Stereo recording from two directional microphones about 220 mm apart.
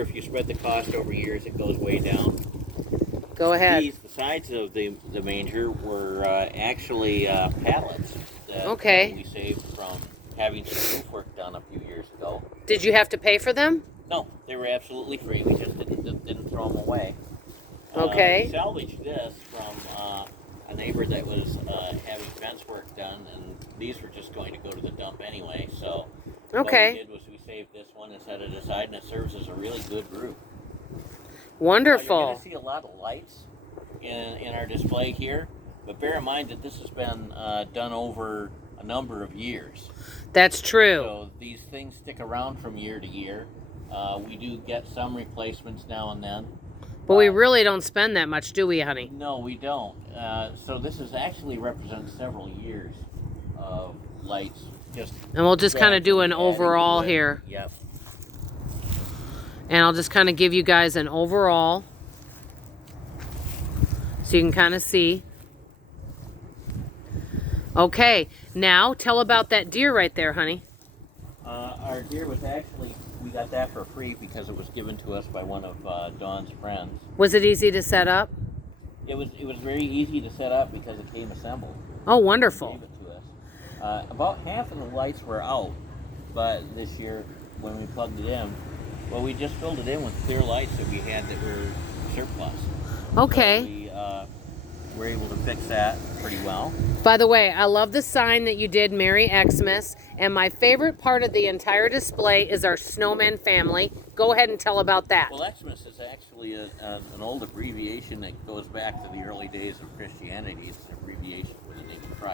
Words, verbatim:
If you spread the cost over years, it goes way down. Go ahead. These, the sides of the, the manger were uh, actually uh, pallets that okay. we saved from having some roof work done a few years ago. Did you have to pay for them? No, they were absolutely free. We just didn't, didn't throw them away. Okay. Uh, we salvaged this from uh, a neighbor that was uh, having fence work done, and these were just going to go to the dump anyway. So okay. what we did was we saved this one and set it aside, and it serves as a really good roof. Wonderful. Uh, you're going to see a lot of lights in, in our display here, but bear in mind that this has been uh, done over a number of years. That's true. So these things stick around from year to year. Uh, we do get some replacements now and then. But uh, we really don't spend that much, do we, honey? No, we don't. Uh, so this is actually represents several years of lights. Just and we'll just kind of do an overall here. Yep. And I'll just kind of give you guys an overall so you can kind of see. Okay, now tell about that deer right there, honey. Uh, our deer was actually, we got that for free because it was given to us by one of uh, Dawn's friends. Was it easy to set up? It was It was very easy to set up because it came assembled. Oh, wonderful. They gave it to us. Uh, about half of the lights were out, but this year when we plugged it in, well, we just filled it in with clear lights that we had that were surplus. Okay. So we uh, were able to fix that pretty well. By the way, I love the sign that you did, Merry Xmas. And my favorite part of the entire display is our snowman family. Go ahead and tell about that. Well, Xmas is actually a, a, an old abbreviation that goes back to the early days of Christianity. It's an abbreviation for the name of Christ.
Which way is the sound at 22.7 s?
40° right (ahead or behind).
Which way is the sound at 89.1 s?
5° left (ahead or behind).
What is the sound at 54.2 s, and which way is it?
Speech, 20° right (ahead or behind).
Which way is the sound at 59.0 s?
Centre (ahead or behind).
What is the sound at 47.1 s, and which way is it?
Speech, centre (ahead or behind).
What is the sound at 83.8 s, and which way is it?
Speech, 15° left (ahead or behind).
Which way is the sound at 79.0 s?
25° left (ahead or behind).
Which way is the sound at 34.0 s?
30° right (ahead or behind).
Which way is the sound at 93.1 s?
15° left (ahead or behind).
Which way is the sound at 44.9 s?
25° right (ahead or behind).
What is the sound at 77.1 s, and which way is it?
Speech, 10° left (ahead or behind).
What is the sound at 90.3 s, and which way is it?
Speech, 25° right (ahead or behind).